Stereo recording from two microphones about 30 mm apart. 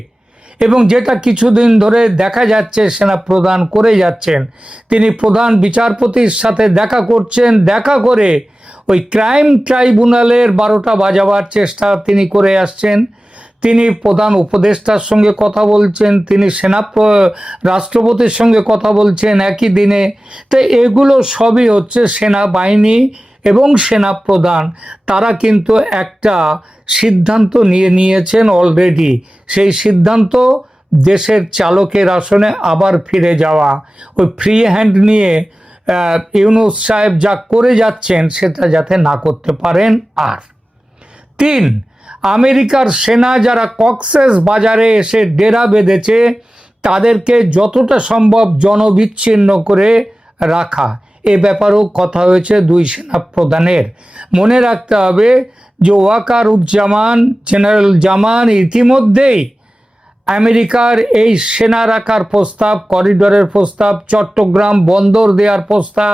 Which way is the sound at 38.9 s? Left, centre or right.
Centre.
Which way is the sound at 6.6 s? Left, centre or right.
Right.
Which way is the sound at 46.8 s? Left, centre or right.
Right.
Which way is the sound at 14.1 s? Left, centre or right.
Centre.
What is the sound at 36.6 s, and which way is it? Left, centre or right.
Speech, right.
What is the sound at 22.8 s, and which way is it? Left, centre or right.
Speech, right.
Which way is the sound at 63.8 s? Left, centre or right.
Right.